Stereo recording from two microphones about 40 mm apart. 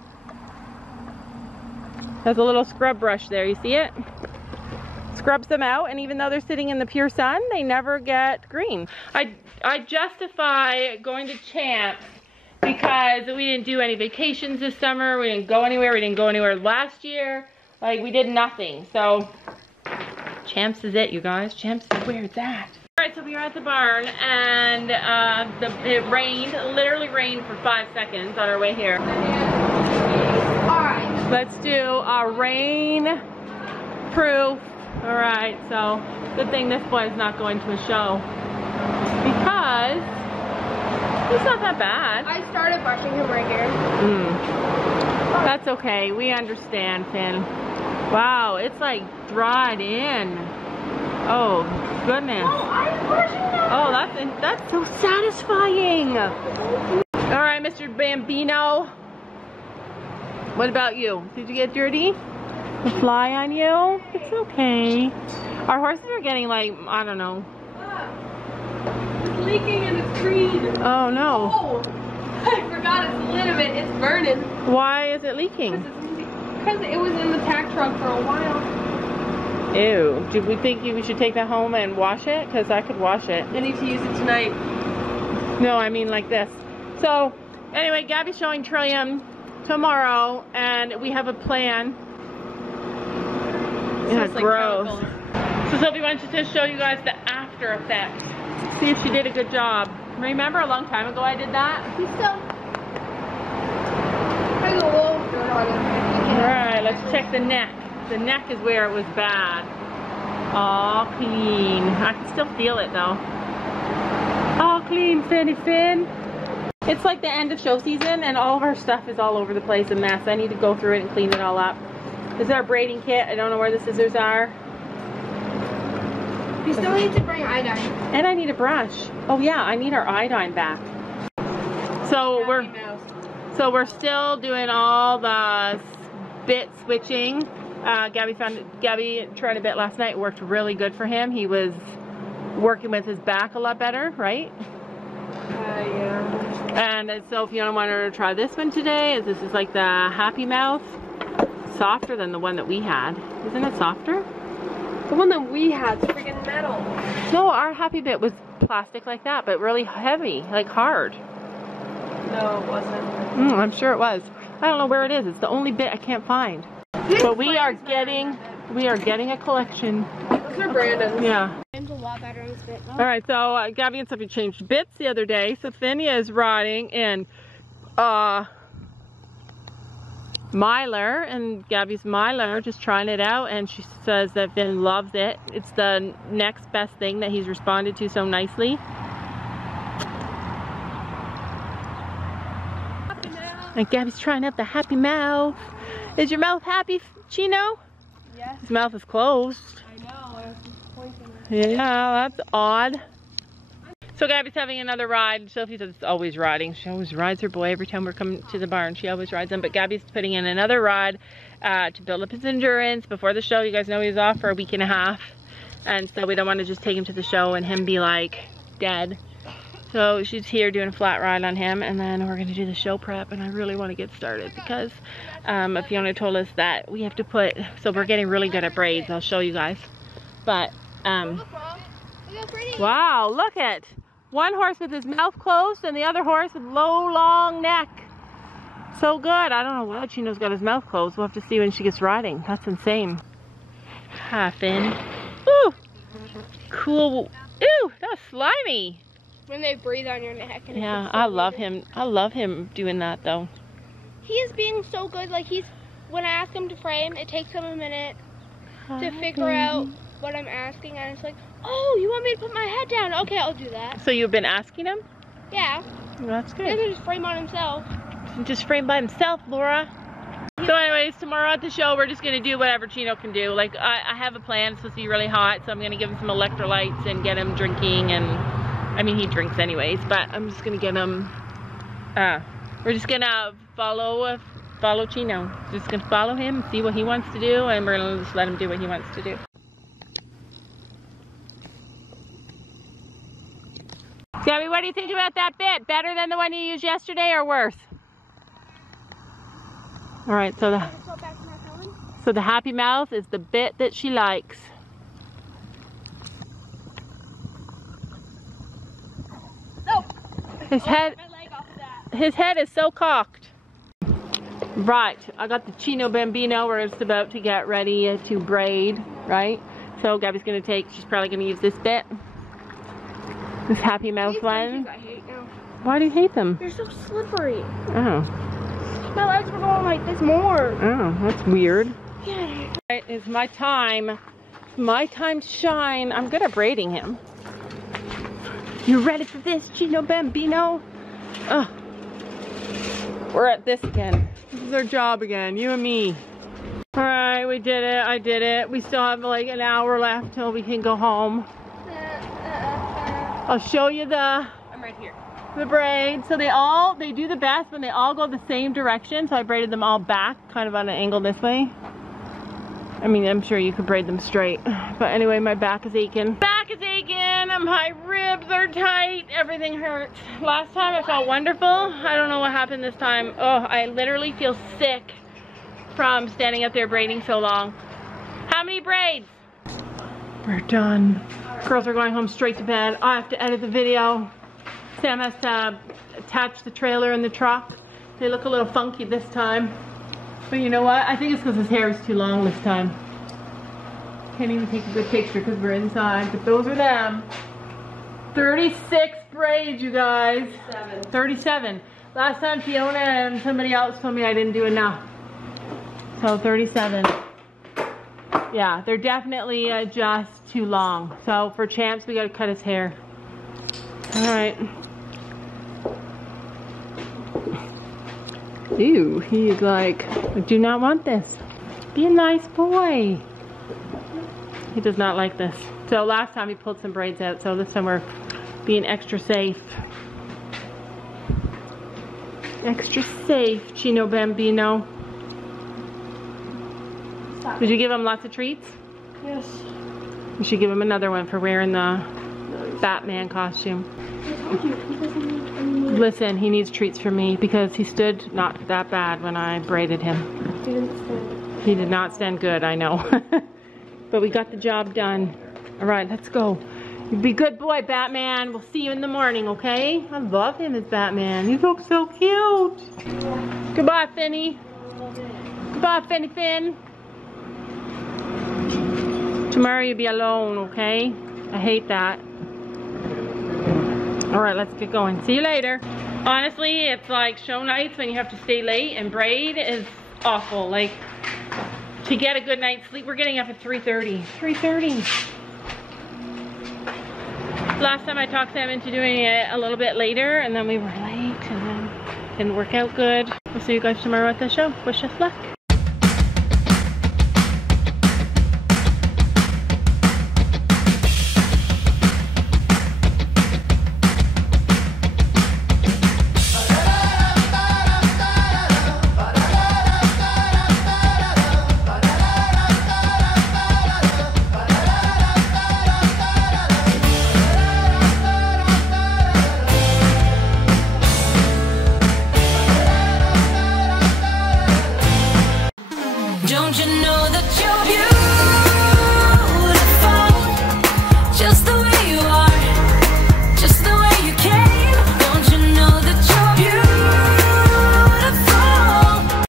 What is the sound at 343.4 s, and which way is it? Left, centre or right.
Speech, left.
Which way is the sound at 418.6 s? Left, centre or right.
Left.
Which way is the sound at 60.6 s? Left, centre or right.
Left.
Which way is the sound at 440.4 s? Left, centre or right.
Left.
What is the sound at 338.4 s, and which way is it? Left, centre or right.
Dog, left.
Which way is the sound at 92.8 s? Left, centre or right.
Left.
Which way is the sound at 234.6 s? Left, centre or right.
Left.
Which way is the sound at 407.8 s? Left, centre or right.
Left.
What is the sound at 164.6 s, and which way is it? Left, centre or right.
Speech, left.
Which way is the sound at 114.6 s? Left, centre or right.
Left.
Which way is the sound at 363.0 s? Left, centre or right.
Left.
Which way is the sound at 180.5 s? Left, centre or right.
Left.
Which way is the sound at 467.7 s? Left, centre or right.
Left.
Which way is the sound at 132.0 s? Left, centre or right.
Left.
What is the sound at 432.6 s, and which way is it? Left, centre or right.
A woman's voice, left.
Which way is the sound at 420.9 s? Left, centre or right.
Left.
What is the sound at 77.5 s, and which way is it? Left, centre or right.
Vehicle, left.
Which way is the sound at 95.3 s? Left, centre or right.
Left.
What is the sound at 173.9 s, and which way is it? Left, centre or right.
Speech, left.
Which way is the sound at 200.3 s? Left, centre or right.
Right.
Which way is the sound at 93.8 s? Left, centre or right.
Left.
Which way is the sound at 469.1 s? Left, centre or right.
Left.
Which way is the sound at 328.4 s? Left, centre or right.
Left.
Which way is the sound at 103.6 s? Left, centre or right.
Left.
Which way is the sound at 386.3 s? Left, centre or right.
Left.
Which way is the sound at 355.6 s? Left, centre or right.
Left.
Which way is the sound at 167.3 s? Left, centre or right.
Left.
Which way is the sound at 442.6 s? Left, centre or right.
Left.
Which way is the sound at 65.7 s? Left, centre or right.
Left.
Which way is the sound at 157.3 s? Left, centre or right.
Left.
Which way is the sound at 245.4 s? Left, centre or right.
Centre.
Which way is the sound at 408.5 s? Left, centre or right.
Left.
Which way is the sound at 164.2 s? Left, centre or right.
Left.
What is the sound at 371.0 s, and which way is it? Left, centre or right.
A woman's voice, left.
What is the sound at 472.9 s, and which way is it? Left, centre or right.
A woman's voice, left.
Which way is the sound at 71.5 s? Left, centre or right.
Left.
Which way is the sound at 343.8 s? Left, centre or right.
Left.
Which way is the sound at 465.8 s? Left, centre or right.
Left.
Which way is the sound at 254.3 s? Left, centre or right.
Left.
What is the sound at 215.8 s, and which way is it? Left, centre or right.
Speech, left.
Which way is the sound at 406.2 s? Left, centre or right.
Left.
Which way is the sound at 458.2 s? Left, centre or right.
Left.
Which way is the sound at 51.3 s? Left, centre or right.
Left.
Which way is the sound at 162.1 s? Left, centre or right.
Left.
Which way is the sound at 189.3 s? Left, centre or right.
Centre.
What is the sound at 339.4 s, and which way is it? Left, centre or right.
Speech, left.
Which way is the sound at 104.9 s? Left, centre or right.
Left.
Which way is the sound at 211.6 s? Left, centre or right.
Centre.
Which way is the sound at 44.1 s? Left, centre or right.
Left.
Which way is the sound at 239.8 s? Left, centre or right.
Left.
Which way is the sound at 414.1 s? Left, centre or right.
Left.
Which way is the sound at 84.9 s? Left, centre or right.
Left.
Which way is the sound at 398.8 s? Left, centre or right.
Left.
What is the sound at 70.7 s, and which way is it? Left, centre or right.
Speech, left.